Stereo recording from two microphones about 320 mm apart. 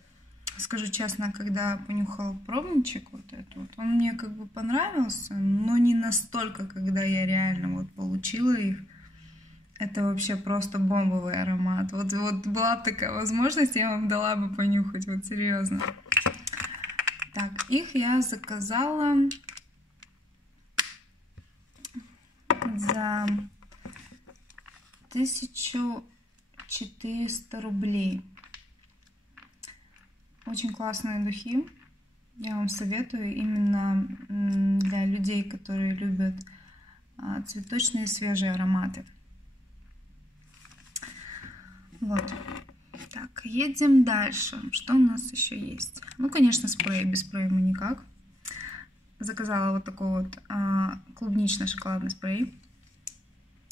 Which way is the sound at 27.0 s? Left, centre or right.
Centre.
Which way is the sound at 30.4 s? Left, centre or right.
Centre.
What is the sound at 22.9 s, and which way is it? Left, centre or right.
Speech, centre.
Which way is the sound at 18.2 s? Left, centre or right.
Centre.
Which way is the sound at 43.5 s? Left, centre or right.
Centre.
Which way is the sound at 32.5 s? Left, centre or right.
Centre.